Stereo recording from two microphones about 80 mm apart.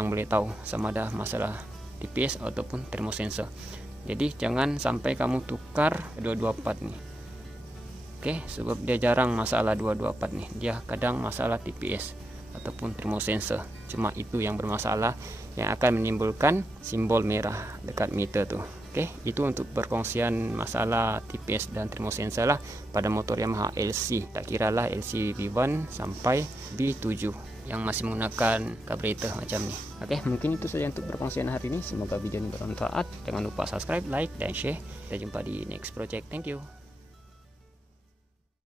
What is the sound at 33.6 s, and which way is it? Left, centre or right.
Speech, centre.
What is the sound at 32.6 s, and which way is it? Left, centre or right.
Speech, centre.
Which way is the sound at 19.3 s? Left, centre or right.
Right.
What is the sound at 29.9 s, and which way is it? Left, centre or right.
Speech, centre.